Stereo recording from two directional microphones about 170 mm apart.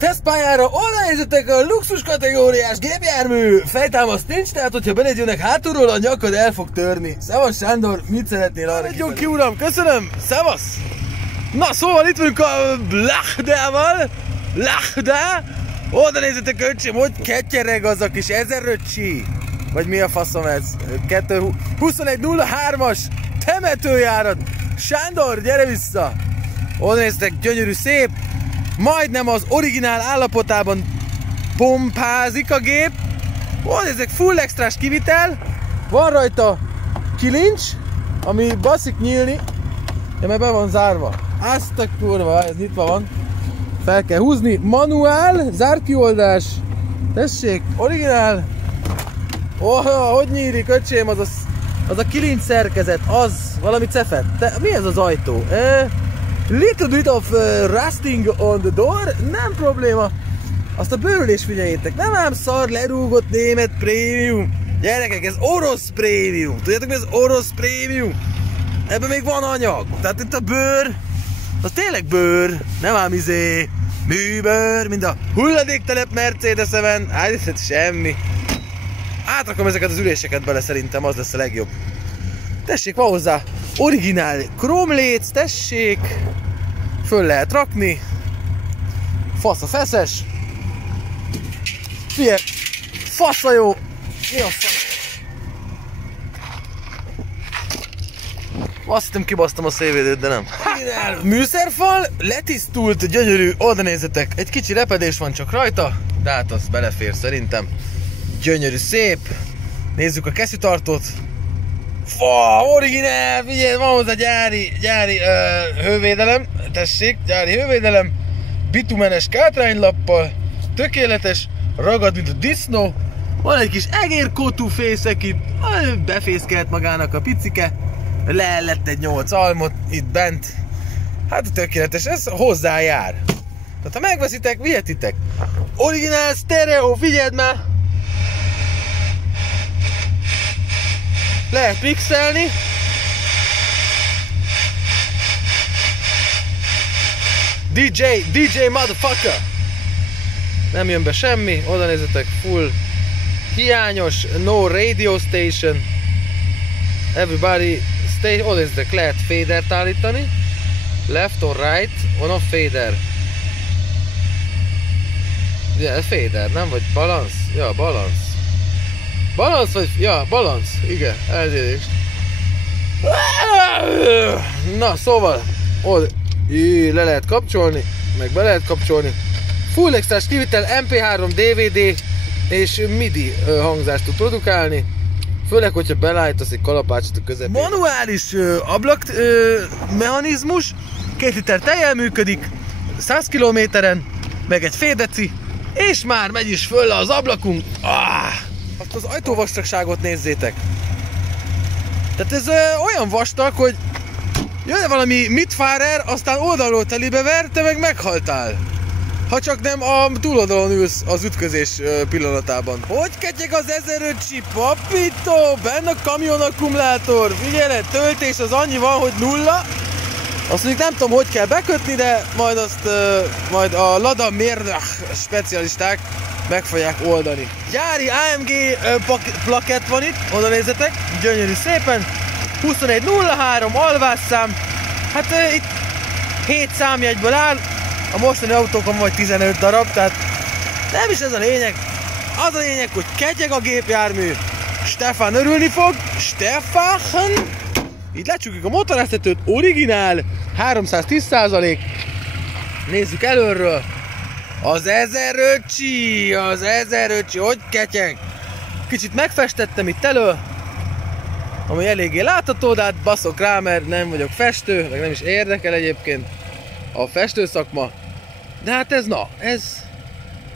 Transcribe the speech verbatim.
Tesztpályára oda nézzetek, a luxus kategóriás gépjármű! Fejtámaszt nincs, tehát hogyha beléd jönnek hátulról, a nyakad el fog törni. Szevasz Sándor, mit szeretnél arra kifejezni? Ki uram, köszönöm! Szevasz! Na szóval itt vagyunk a Lahdával, Lahda! Oda nézzetek öcsém, hogy ketyereg az a kis ezeröcsi! Vagy mi a faszom ez? huszonegy nulla hármas temetőjárat! Sándor, gyere vissza! Oda nézzetek, gyönyörű, szép! Majdnem az originál állapotában pompázik a gép. Oda nézzetek, full extrás kivitel. Van rajta kilincs, ami baszik nyílni. De mert be van zárva. Azt a kurva, ez nyitva van. Fel kell húzni. Manuál, zárt kioldás. Tessék, originál. Oh, hogy nyílik, öcsém, az a, az a kilincs szerkezet, az valami cefet. Te, mi ez az ajtó? Eh, little bit of uh, rusting on the door, nem probléma. Azt a bőrülés figyeljétek, nem ám szar, lerúgott német prémium. Gyerekek, ez orosz prémium. Tudjátok mi ez orosz prémium? Ebben még van anyag. Tehát itt a bőr, az tényleg bőr, nem ám izé műbőr, mint a hulladéktelep Mercedes-en. Hát semmi. Átrakom ezeket az üléseket bele, szerintem az lesz a legjobb. Tessék, van hozzá originál kromléc, tessék. Föl lehet rakni. Fasz a feszes. Figyelj, fasz a jó. Mi a fasz? Azt hittem kibasztam a szélvédőt, de nem. Műszerfal, letisztult, gyönyörű, oda nézzetek. Egy kicsi repedés van csak rajta, de hát az belefér szerintem. Gyönyörű, szép. Nézzük a kesztyűtartót. Fa, originál, figyelj, van hozzá gyári, gyári uh, hővédelem. Tessék, gyári hővédelem. Bitumenes kátránylappal. Tökéletes, ragad, mint a disznó. Van egy kis egérkotú fészek itt. Befészkelt magának a picike. Leellett egy nyolc almot itt bent. Hát tökéletes, ez hozzájár. Tehát ha megveszitek, vihetitek. Originál sztereó, figyeld már! Lehet pixelni. dé dzsé, dé dzsé motherfucker! Nem jön be semmi, oda nézzetek, full hiányos, no radio station. Everybody stay, oda nézzetek, lehet fadert állítani. Left or right, on a fader. Yeah, fader, nem? Vagy balance? Ja, balance. Balance vagy? Ja, balance. Igen, elnézést. Na, szóval, oda, jé, le lehet kapcsolni, meg be lehet kapcsolni. Full extrás kivitel, em pé három, dé vé dé és midi hangzást tud produkálni. Főleg, hogyha belállítasz egy kalapácsot a közepén. Manuális ö, ablak ö, mechanizmus, két liter tejjel működik, száz kilométeren, meg egy fél deci, és már megy is föl az ablakunk. Ah, azt az ajtóvastagságot nézzétek. Tehát ez ö, olyan vastag, hogy jön valami Mitfahrer, aztán oldalról telibe ver, te meg meghaltál. Ha csak nem a túloldalon ülsz az ütközés pillanatában. Hogy ketyeg az ezeröcsi papító? Benne a kamion akkumulátor. Figyelj, töltés az annyi van, hogy nulla. Azt mondjuk nem tudom, hogy kell bekötni, de majd azt uh, majd a Lada Merdach specialisták meg fogják oldani. Gyári á em gé uh, plakett van itt, oda nézzetek, gyönyörű szépen. huszonegy nulla három alvásszám. Hát uh, itt hét számjegyből áll. A mostani autókon vagy tizenöt darab, tehát nem is ez a lényeg. Az a lényeg, hogy ketyeg a gépjármű. Stefan örülni fog. Stefan! Itt lecsukjuk a motorháztetőt. Originál háromszáztíz százalék. Nézzük előről. Az ezeröcsi, az ezeröcsi, hogy ketyeg. Kicsit megfestettem itt elő, ami eléggé látható, de hát baszok rá, mert nem vagyok festő, meg nem is érdekel egyébként a festőszakma. De hát ez na, ez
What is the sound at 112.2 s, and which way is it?
Speech, 5° left (ahead or behind).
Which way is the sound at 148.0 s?
10° left (ahead or behind).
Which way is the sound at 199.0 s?
Centre (ahead or behind).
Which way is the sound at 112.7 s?
5° left (ahead or behind).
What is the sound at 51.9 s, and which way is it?
Speech, centre (ahead or behind).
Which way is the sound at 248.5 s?
5° left (ahead or behind).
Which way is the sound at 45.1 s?
25° right (ahead or behind).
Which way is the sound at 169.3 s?
5° left (ahead or behind).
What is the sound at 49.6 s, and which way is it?
Speech, 20° right (ahead or behind).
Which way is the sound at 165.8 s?
5° left (ahead or behind).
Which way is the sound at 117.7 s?
15° left (ahead or behind).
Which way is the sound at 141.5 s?
10° left (ahead or behind).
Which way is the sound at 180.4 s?
20° left (ahead or behind).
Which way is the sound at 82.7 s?
Centre (ahead or behind).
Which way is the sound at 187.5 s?
Centre (ahead or behind).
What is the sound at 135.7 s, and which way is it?
Speech, 5° left (ahead or behind).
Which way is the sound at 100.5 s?
5° right (ahead or behind).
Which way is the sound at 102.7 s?
25° left (ahead or behind).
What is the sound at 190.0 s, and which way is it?
Speech, 10° left (ahead or behind).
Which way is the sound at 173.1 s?
10° left (ahead or behind).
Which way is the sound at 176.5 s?
25° left (ahead or behind).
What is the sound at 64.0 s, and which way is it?
Speech, centre (ahead or behind).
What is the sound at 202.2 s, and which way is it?
Speech, 5° left (ahead or behind).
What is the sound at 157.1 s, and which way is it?
Speech, 5° left (ahead or behind).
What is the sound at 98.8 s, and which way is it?
Speech, centre (ahead or behind).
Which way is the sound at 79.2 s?
Centre (ahead or behind).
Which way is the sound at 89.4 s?
25° left (ahead or behind).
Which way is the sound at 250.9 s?
Centre (ahead or behind).